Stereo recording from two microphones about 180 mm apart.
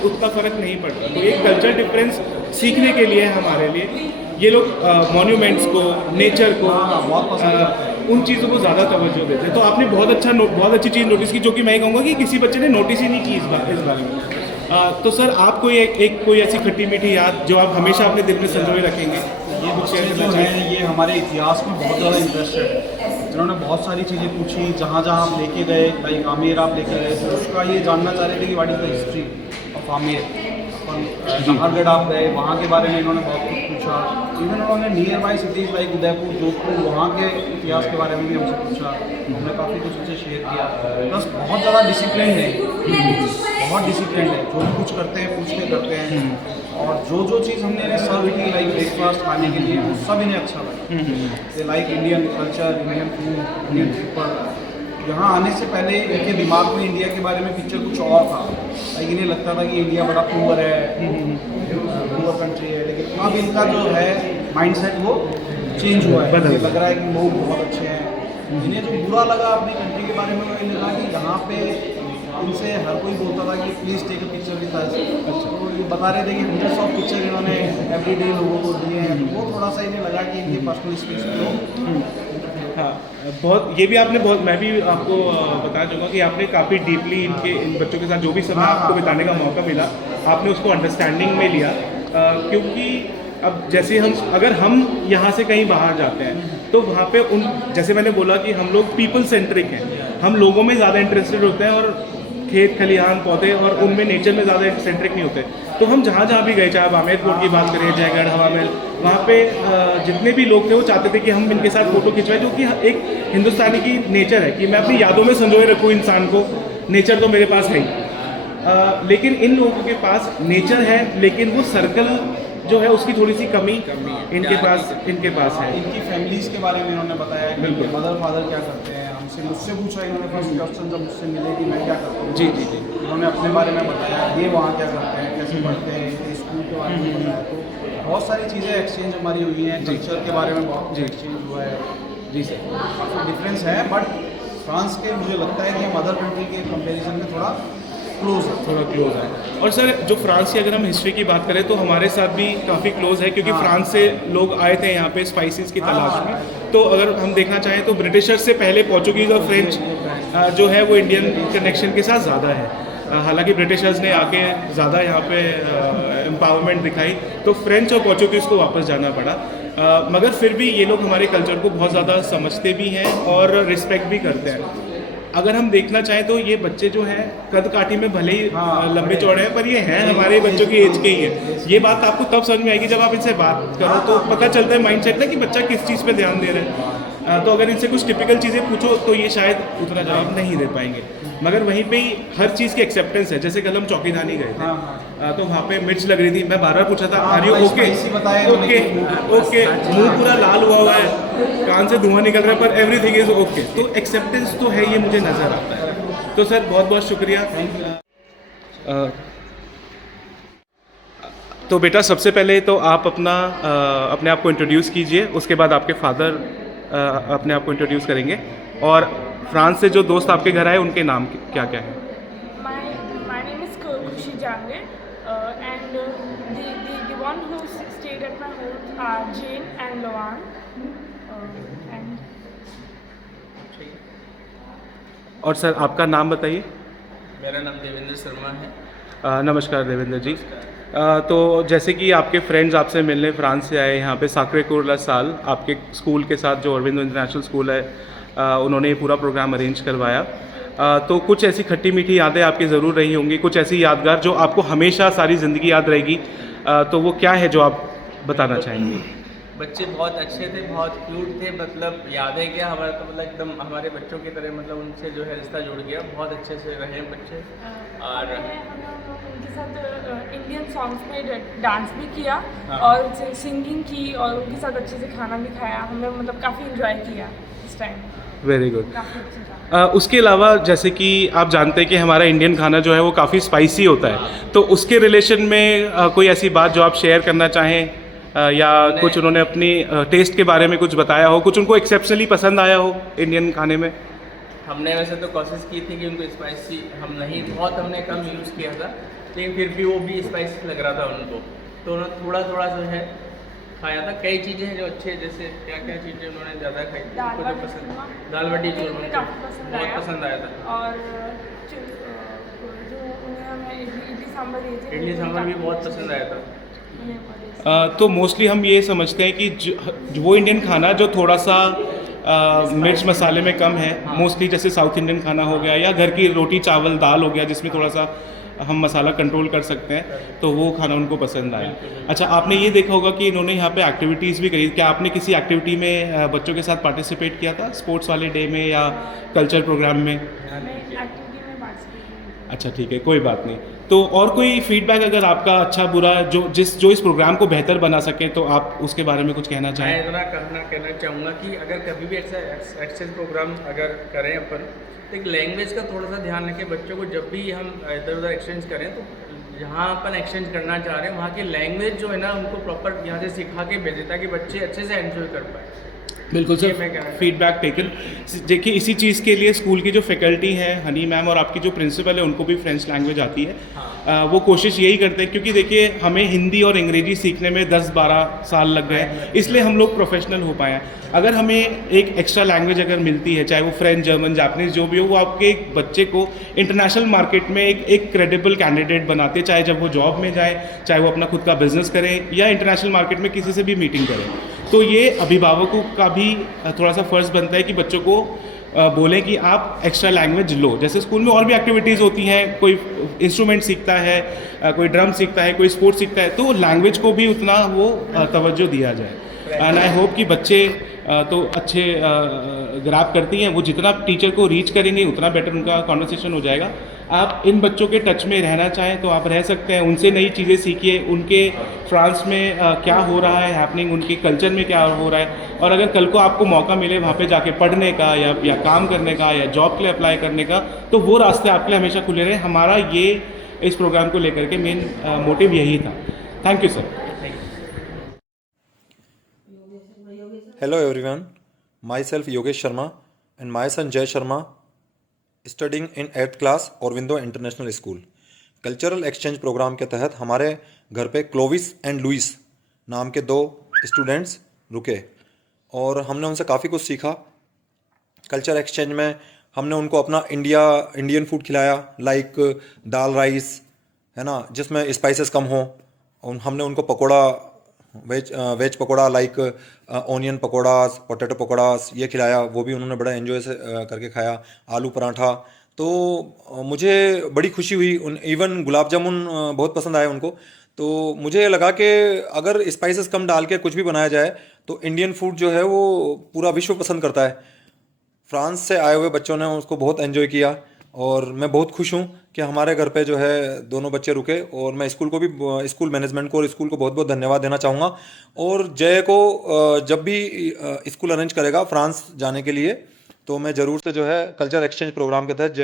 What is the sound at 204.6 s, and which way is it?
A man's voice, 70° left (ahead or behind).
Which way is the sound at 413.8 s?
40° left (ahead or behind).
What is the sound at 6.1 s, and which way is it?
A man's voice, 55° left (ahead or behind).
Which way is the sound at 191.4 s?
60° left (ahead or behind).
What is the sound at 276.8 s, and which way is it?
A man's voice, centre (ahead or behind).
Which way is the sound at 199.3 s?
65° left (ahead or behind).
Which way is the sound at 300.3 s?
10° right (ahead or behind).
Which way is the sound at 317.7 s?
35° left (ahead or behind).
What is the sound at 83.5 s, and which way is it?
A man's voice, 55° left (ahead or behind).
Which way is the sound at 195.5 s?
70° left (ahead or behind).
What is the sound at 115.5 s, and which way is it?
A man's voice, 50° left (ahead or behind).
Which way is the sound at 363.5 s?
10° right (ahead or behind).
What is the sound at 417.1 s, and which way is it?
Speech, 40° left (ahead or behind).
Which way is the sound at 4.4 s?
50° left (ahead or behind).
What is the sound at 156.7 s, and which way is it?
A man's voice, 55° left (ahead or behind).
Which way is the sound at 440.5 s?
Centre (ahead or behind).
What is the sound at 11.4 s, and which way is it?
A man's voice, 40° left (ahead or behind).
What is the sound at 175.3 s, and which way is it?
A man's voice, 55° left (ahead or behind).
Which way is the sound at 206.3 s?
70° left (ahead or behind).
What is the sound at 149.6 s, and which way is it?
A man's voice, 55° left (ahead or behind).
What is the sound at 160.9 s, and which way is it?
A man's voice, 55° left (ahead or behind).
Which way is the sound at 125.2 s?
55° left (ahead or behind).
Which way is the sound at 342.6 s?
40° left (ahead or behind).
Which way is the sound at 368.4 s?
45° left (ahead or behind).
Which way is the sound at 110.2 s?
60° left (ahead or behind).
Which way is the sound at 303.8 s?
10° right (ahead or behind).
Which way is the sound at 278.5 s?
5° right (ahead or behind).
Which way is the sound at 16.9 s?
55° left (ahead or behind).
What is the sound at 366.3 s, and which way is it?
Speech, 50° left (ahead or behind).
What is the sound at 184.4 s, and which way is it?
Speech, 55° left (ahead or behind).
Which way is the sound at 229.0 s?
5° left (ahead or behind).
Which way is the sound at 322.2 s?
35° left (ahead or behind).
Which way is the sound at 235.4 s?
10° right (ahead or behind).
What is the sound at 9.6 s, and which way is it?
A man's voice, 55° left (ahead or behind).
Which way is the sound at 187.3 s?
60° left (ahead or behind).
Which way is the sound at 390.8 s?
50° left (ahead or behind).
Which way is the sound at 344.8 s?
40° left (ahead or behind).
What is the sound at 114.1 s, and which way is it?
Speech, 60° left (ahead or behind).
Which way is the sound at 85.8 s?
60° left (ahead or behind).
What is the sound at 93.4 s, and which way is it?
A man's voice, 55° left (ahead or behind).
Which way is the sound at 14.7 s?
50° left (ahead or behind).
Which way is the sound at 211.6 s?
Centre (ahead or behind).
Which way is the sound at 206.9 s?
70° left (ahead or behind).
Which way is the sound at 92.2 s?
60° left (ahead or behind).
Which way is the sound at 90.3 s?
60° left (ahead or behind).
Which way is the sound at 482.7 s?
Centre (ahead or behind).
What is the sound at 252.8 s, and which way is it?
A man's voice, 5° right (ahead or behind).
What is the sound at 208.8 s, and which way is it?
A man's voice, 5° right (ahead or behind).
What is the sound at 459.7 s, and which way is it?
A man's voice, centre (ahead or behind).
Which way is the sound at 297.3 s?
10° right (ahead or behind).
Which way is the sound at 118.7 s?
65° left (ahead or behind).